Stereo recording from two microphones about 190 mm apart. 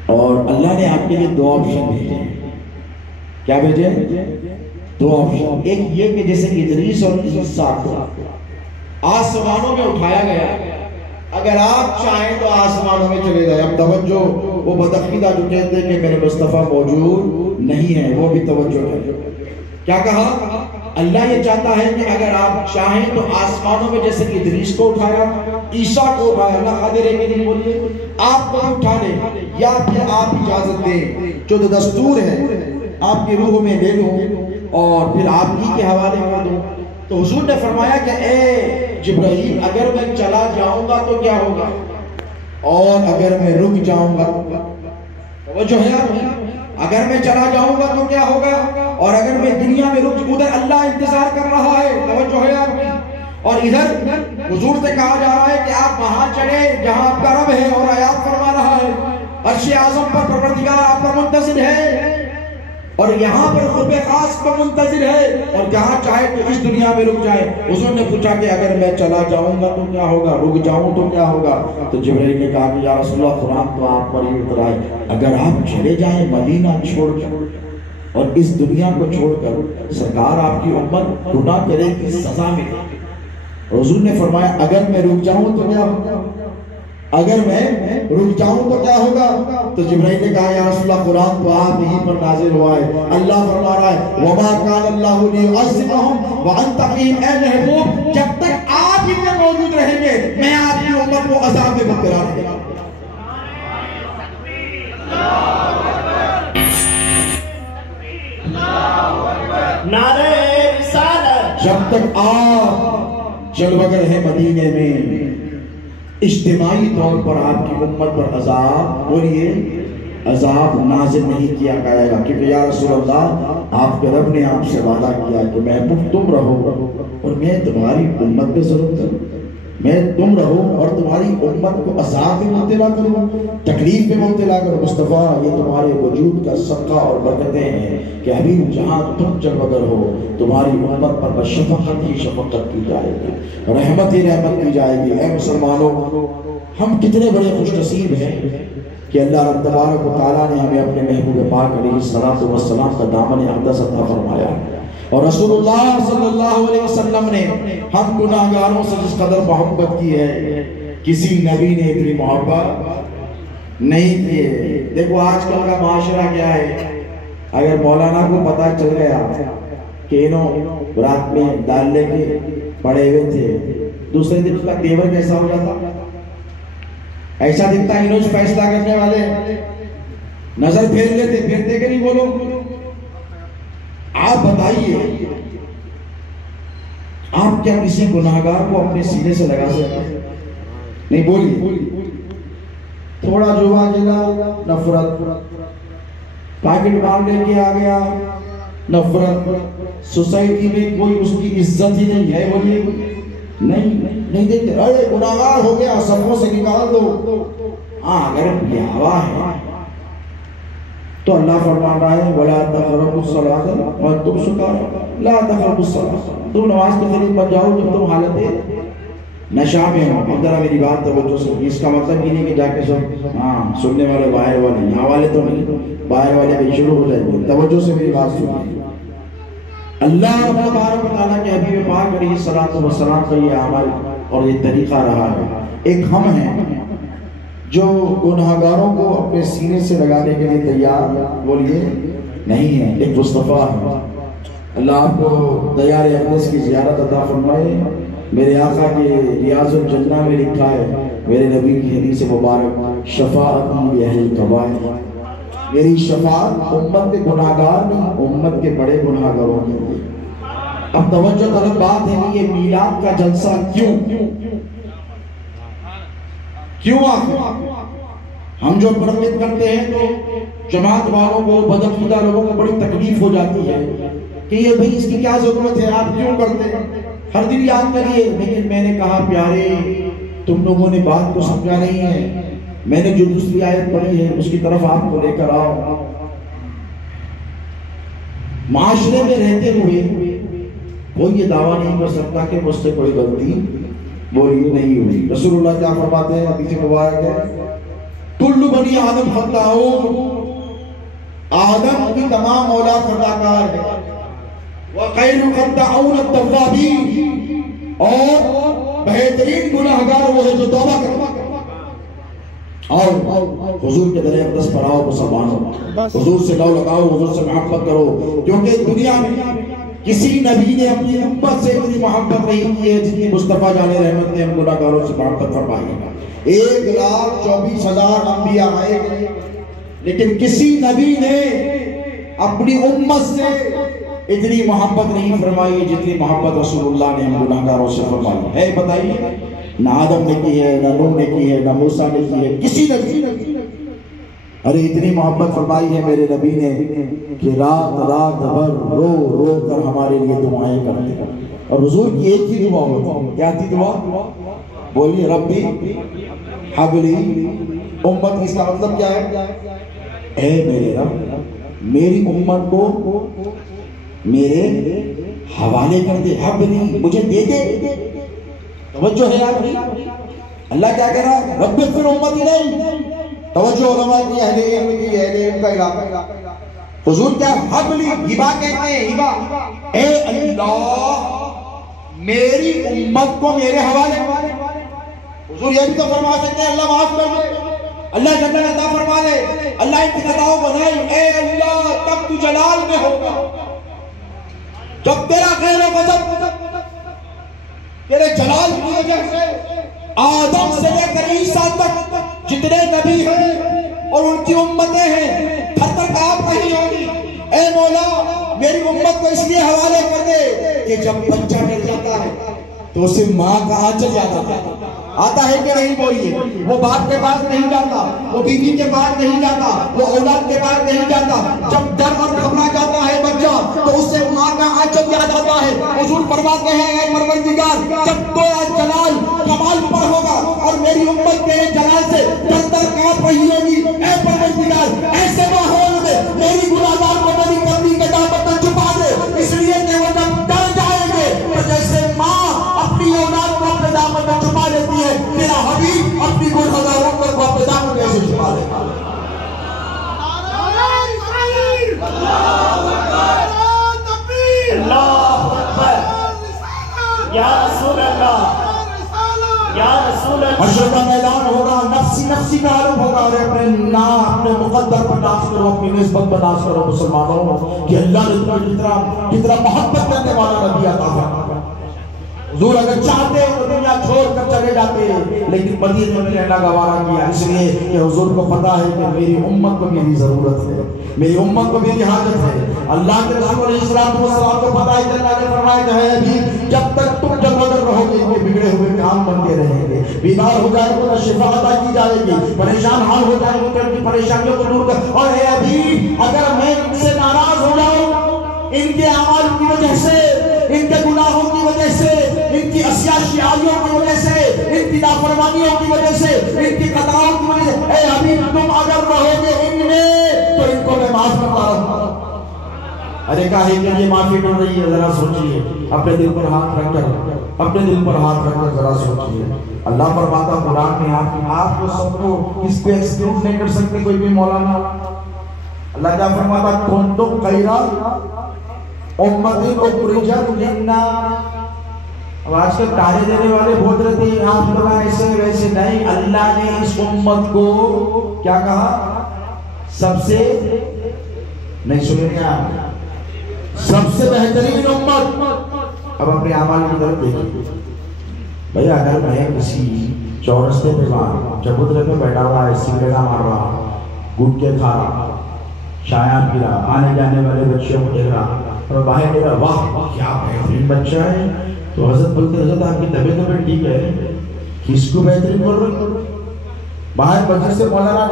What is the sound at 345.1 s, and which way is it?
A man's voice, 35° left (ahead or behind).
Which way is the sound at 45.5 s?
40° left (ahead or behind).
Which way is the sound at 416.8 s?
30° right (ahead or behind).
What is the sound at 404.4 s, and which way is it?
A man's voice, 35° left (ahead or behind).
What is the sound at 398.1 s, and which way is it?
A man's voice, 30° left (ahead or behind).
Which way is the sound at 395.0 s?
35° left (ahead or behind).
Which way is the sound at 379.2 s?
5° left (ahead or behind).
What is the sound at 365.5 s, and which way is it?
A man's voice, 35° left (ahead or behind).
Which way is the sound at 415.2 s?
25° left (ahead or behind).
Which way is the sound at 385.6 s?
25° left (ahead or behind).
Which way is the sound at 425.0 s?
35° left (ahead or behind).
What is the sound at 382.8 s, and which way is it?
Speech, 5° left (ahead or behind).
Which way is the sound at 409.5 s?
35° left (ahead or behind).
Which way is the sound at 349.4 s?
25° left (ahead or behind).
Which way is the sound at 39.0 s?
45° left (ahead or behind).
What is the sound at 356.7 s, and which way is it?
A man's voice, 35° left (ahead or behind).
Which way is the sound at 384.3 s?
15° left (ahead or behind).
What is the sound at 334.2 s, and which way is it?
A man's voice, 25° left (ahead or behind).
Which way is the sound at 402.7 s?
30° left (ahead or behind).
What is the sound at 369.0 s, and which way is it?
A man's voice, 30° left (ahead or behind).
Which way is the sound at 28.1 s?
40° left (ahead or behind).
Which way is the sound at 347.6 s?
15° left (ahead or behind).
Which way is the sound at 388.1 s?
30° left (ahead or behind).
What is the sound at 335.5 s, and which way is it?
A man's voice, 35° left (ahead or behind).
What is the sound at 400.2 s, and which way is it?
A man's voice, 30° left (ahead or behind).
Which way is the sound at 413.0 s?
35° left (ahead or behind).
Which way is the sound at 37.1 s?
45° left (ahead or behind).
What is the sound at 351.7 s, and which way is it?
A man's voice, 40° left (ahead or behind).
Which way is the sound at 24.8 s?
35° left (ahead or behind).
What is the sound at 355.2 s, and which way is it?
A man's voice, 35° left (ahead or behind).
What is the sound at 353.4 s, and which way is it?
A man's voice, 40° left (ahead or behind).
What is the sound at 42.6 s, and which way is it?
Speech, 40° left (ahead or behind).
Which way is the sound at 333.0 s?
35° left (ahead or behind).